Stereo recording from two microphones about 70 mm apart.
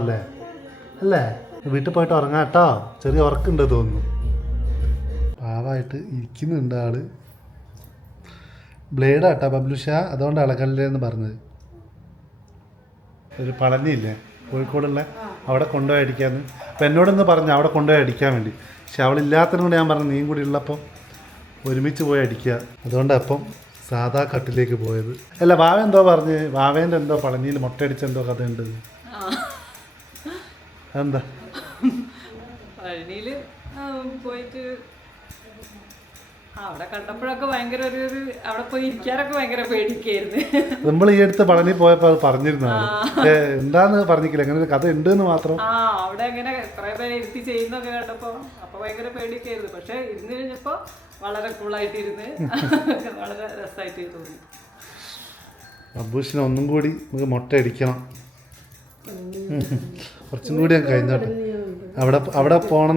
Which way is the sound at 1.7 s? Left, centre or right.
Centre.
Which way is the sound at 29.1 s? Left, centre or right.
Centre.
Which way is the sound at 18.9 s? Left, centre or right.
Centre.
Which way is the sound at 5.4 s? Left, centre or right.
Centre.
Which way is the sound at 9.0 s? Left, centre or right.
Centre.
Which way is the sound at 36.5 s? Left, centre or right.
Right.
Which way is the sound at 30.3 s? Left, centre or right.
Centre.